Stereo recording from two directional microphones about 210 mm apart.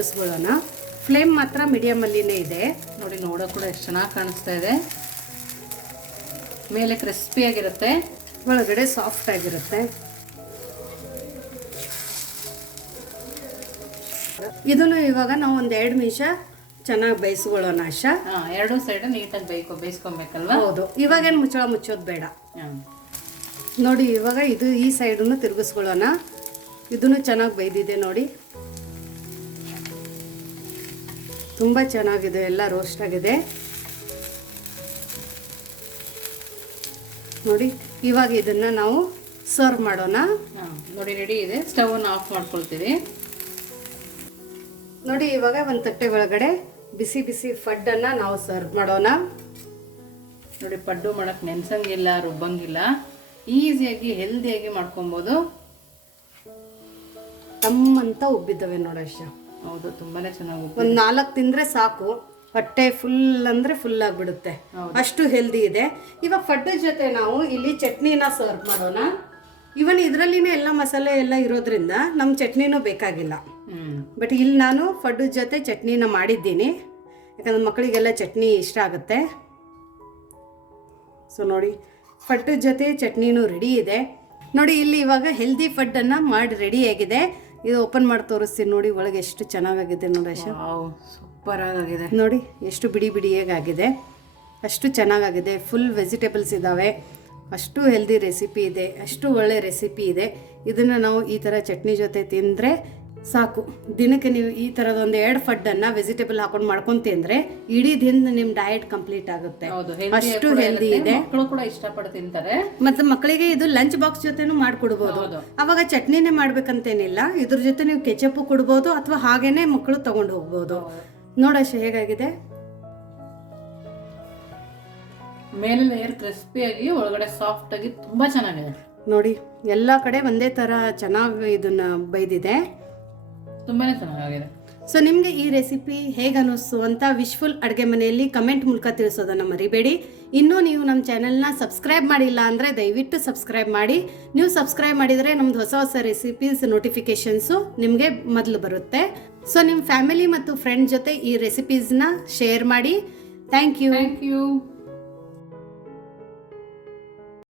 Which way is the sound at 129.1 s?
55° right (ahead or behind).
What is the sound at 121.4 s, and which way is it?
A woman's voice, 55° right (ahead or behind).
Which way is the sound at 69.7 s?
55° right (ahead or behind).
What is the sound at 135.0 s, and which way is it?
A woman's voice, 55° right (ahead or behind).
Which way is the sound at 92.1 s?
55° right (ahead or behind).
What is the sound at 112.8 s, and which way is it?
A woman's voice, 55° right (ahead or behind).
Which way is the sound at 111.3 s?
25° right (ahead or behind).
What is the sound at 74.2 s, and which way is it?
A woman's voice, 55° right (ahead or behind).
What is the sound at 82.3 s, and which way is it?
A woman's voice, 55° right (ahead or behind).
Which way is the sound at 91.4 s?
35° right (ahead or behind).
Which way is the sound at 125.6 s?
25° right (ahead or behind).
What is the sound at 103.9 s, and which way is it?
A woman's voice, 55° right (ahead or behind).